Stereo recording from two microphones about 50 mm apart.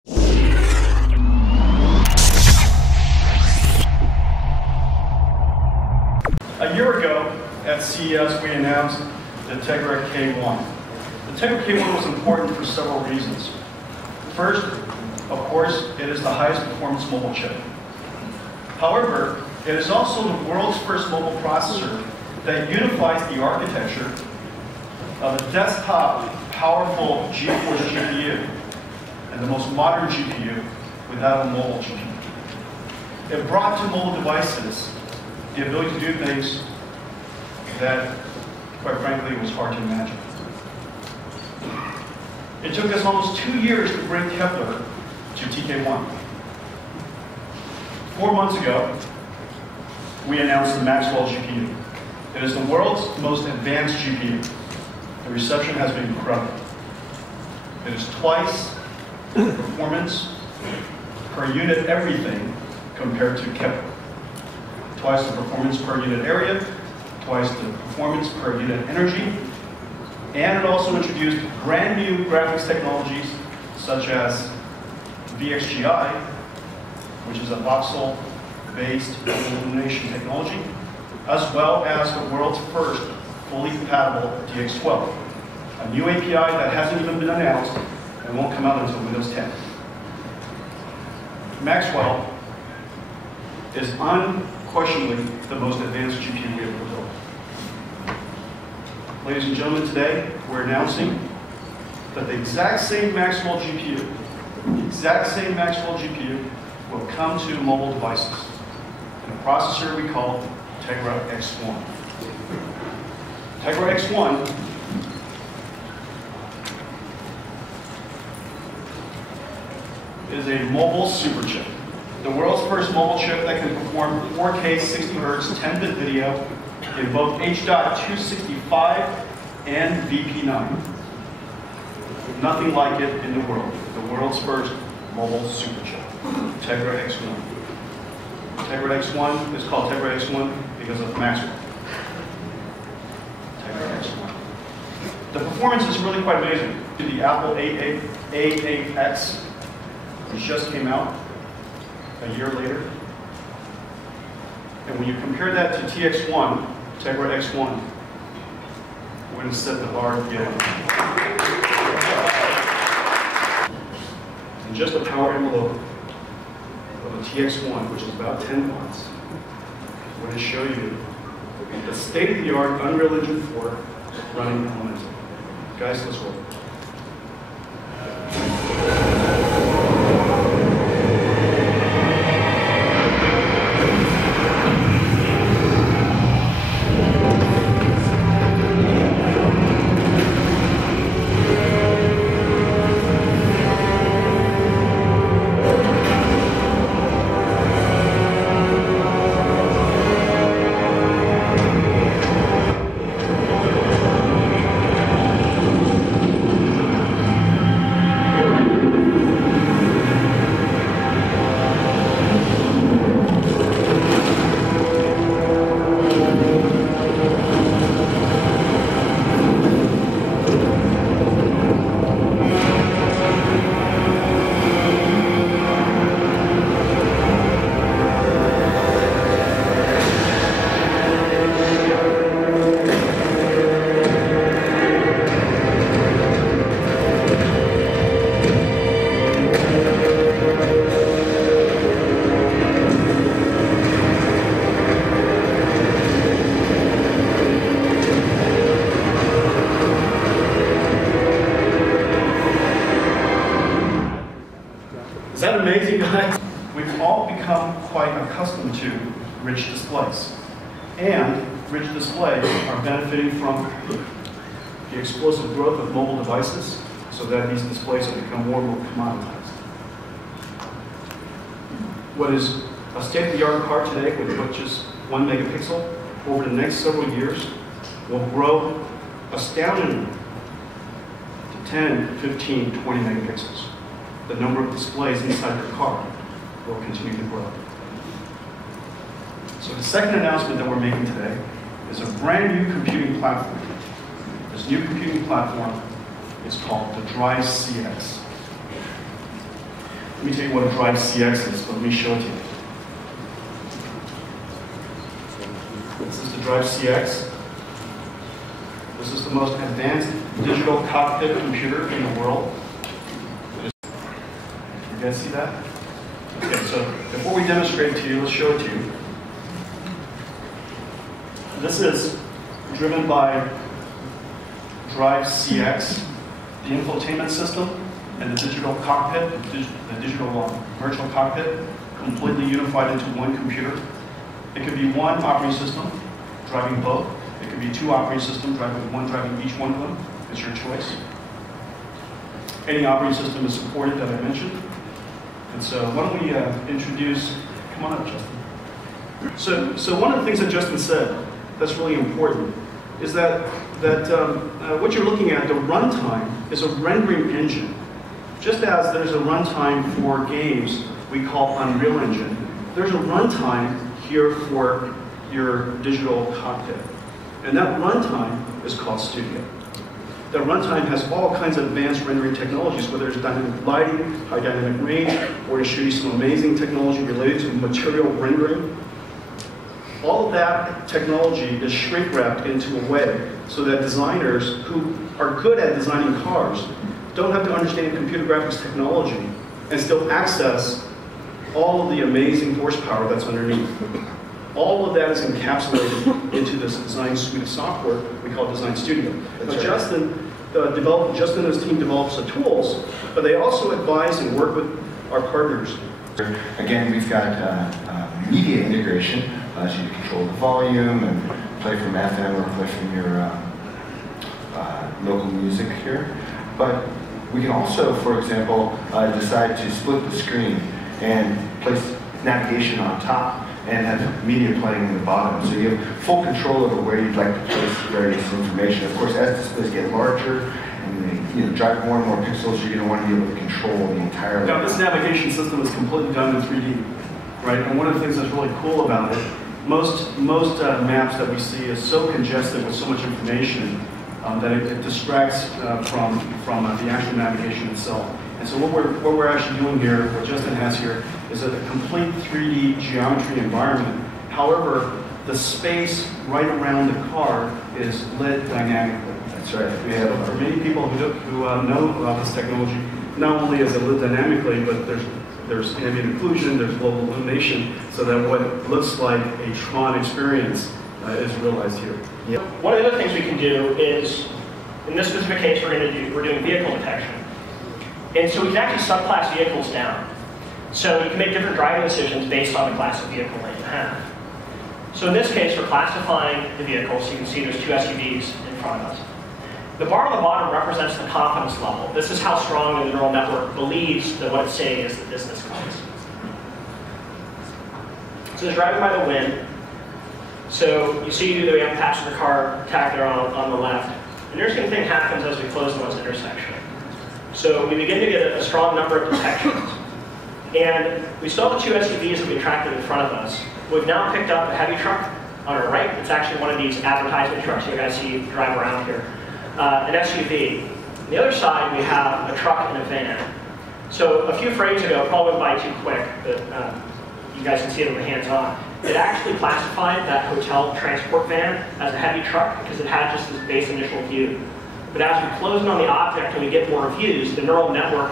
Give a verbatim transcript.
A year ago at C E S, we announced the Tegra K one. The Tegra K one was important for several reasons. First, of course, it is the highest performance mobile chip. However, it is also the world's first mobile processor that unifies the architecture of a desktop, powerful GeForce G P U and the most modern G P U without a mobile G P U. It brought to mobile devices the ability to do things that, quite frankly, was hard to imagine. It took us almost two years to bring Kepler to T K one. Four months ago, we announced the Maxwell G P U. It is the world's most advanced G P U. The reception has been incredible. It is twice the performance per unit everything compared to Kepler. Twice the performance per unit area, twice the performance per unit energy, and it also introduced brand new graphics technologies such as V X G I, which is a voxel-based illumination technology, as well as the world's first fully compatible D X twelve, a new A P I that hasn't even been announced and won't come out until Windows ten. Maxwell is unquestionably the most advanced G P U we ever built. Ladies and gentlemen, today we're announcing that the exact same Maxwell G P U, the exact same Maxwell G P U will come to mobile devices in a processor we call Tegra X one. Tegra X one is a mobile super chip. The world's first mobile chip that can perform four K sixty hertz ten bit video in both H two sixty-five and V P nine. Nothing like it in the world. The world's first mobile super chip, Tegra X one. Tegra X one is called Tegra X one because of Maxwell. Tegra X one. The performance is really quite amazing. The Apple A eight X, which just came out a year later. And when you compare that to T X one, Tegra X one, we're going to set the bar again. And just the power envelope of a T X one, which is about ten watts, we're going to show you the state-of-the-art Unreal Engine four running Elemental. Guys, let's roll. Is that amazing, guys? We've all become quite accustomed to rich displays. And rich displays are benefiting from the explosive growth of mobile devices so that these displays have become more and more commoditized. What is a state-of-the-art car today with just one megapixel, over the next several years, will grow astoundingly to ten, fifteen, twenty megapixels. The number of displays inside your car will continue to grow. So the second announcement that we're making today is a brand new computing platform. This new computing platform is called the Drive C X. Let me tell you what a Drive C X is, but let me show it to you. This is the Drive C X. This is the most advanced digital cockpit computer in the world. You guys see that? Okay, so before we demonstrate it to you, let's show it to you. This is driven by Drive C X, the infotainment system, and the digital cockpit, the digital uh, virtual cockpit, completely unified into one computer. It could be one operating system driving both. It could be two operating systems driving one driving each one of them. It's your choice. Any operating system is supported that I mentioned. And so why don't we uh, introduce, come on up, Justin. So, so one of the things that Justin said that's really important is that, that um, uh, what you're looking at, the runtime, is a rendering engine. Just as there's a runtime for games we call Unreal Engine, there's a runtime here for your digital cockpit. And that runtime is called Studio. That runtime has all kinds of advanced rendering technologies, whether it's dynamic lighting, high dynamic range, or to show you some amazing technology related to material rendering. All of that technology is shrink-wrapped into a way so that designers who are good at designing cars don't have to understand computer graphics technology and still access all of the amazing horsepower that's underneath. All of that is encapsulated into this design suite of software we call Design Studio. Now, Justin, uh, developed, Justin and his team develops the tools, but they also advise and work with our partners. Again, we've got uh, uh, media integration, allows you to control the volume and play from F M or play from your uh, uh, local music here. But we can also, for example, uh, decide to split the screen and place navigation on top and have media playing in the bottom. So you have full control over where you'd like to place various information. Of course, as displays get larger and they you know, drive more and more pixels, you're going to want to be able to control the entire Now, this navigation system is completely done in three D, right? And one of the things that's really cool about it, most, most uh, maps that we see is so congested with so much information um, that it, it distracts uh, from, from uh, the actual navigation itself. And so what we're, what we're actually doing here, what Justin has here, is a complete three D geometry environment. However, the space right around the car is lit dynamically. That's right. We have for many people who, do, who uh, know about this technology, not only is it lit dynamically, but there's there's ambient occlusion, there's global illumination, so that what looks like a Tron experience uh, is realized here. Yeah. One of the other things we can do is, in this specific case, we're going to do we're doing vehicle detection, and so we can actually subclass vehicles down. So you can make different driving decisions based on the class of vehicle that you have. So in this case, we're classifying the vehicles. So you can see there's two S U Vs in front of us. The bar on the bottom represents the confidence level. This is how strong the neural network believes that what it's saying is the business case. So there's driving by the wind. So you see that we have a passenger car tag there on, on the left. An interesting thing happens as we close those intersections. So we begin to get a, a strong number of detections. And we still have the two S U Vs that we attracted in front of us. We've now picked up a heavy truck on our right. It's actually one of these advertisement trucks you guys see drive around here. Uh, an S U V. On the other side, we have a truck and a van. So a few frames ago, probably went by too quick, but uh, you guys can see it on the hands-on. It actually classified that hotel transport van as a heavy truck because it had just this base initial view. But as we close in on the object and we get more views, the neural network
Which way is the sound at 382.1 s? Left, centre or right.
Centre.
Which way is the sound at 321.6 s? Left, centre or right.
Right.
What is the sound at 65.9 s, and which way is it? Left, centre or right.
A man's voice, centre.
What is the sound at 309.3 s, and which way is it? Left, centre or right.
A man's voice, centre.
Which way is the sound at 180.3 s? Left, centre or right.
Right.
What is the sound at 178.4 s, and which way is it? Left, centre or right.
Train, right.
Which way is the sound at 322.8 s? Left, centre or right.
Right.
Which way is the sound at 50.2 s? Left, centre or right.
Centre.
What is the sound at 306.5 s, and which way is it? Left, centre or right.
Speech, right.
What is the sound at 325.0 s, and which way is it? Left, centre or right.
A man's voice, centre.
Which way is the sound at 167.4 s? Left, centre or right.
Centre.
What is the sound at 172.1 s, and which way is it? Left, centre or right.
A man's voice, right.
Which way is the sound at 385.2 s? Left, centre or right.
Centre.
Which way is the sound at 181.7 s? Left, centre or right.
Right.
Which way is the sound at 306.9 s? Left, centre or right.
Centre.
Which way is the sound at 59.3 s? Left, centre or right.
Centre.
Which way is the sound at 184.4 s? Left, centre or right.
Right.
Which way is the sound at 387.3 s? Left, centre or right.
Centre.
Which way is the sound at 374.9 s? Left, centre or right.
Centre.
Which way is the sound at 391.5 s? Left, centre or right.
Centre.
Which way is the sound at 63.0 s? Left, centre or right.
Centre.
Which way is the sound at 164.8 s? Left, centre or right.
Centre.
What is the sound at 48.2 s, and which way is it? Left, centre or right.
A man's voice, centre.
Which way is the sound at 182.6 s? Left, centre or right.
Right.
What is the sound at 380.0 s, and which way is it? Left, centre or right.
A man's voice, centre.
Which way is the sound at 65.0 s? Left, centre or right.
Centre.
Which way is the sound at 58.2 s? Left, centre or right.
Centre.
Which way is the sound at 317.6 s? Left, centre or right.
Right.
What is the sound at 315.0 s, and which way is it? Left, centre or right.
A man's voice, centre.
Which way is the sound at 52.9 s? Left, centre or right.
Right.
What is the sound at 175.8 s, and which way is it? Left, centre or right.
A man's voice, right.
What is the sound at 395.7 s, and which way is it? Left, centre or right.
A man's voice, centre.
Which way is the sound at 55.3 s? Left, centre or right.
Right.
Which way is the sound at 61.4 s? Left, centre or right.
Centre.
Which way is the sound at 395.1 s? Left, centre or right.
Centre.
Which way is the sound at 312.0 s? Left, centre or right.
Centre.